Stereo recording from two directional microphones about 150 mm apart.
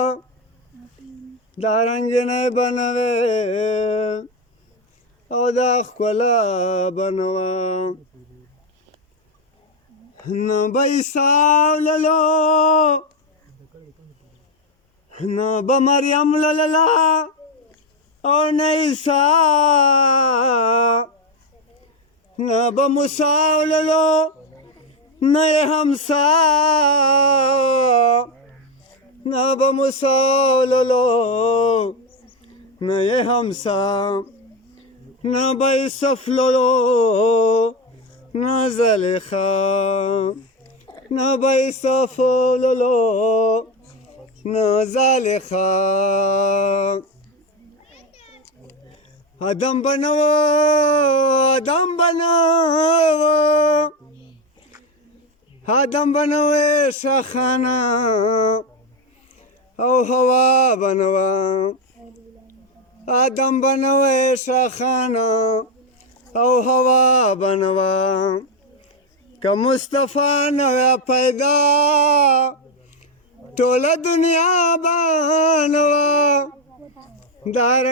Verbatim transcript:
دارنګنه بنوي او دا ښکلا بنوا نه به یې ساوللو نه به مریم للله او نه عیسی نه به موسی وللو نه یې حمزه نه به موسی وللو نه یې حمزه نه به یوسف للو نه زلیخا نه به یوسف للو نه زلیخا آدم بنو آدم بنو آدم بنو شاخانه او هوا بنو آدم بنو شاخانه او هوا بنو که مصطفی نو پیدا ټوله دنیا بنو دار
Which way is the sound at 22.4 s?
50° left (ahead or behind).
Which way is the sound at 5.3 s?
50° left (ahead or behind).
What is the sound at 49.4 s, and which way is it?
A man's voice, 55° left (ahead or behind).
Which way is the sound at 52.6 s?
30° left (ahead or behind).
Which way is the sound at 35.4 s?
45° left (ahead or behind).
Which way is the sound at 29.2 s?
40° left (ahead or behind).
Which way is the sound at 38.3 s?
50° left (ahead or behind).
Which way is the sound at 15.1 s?
50° left (ahead or behind).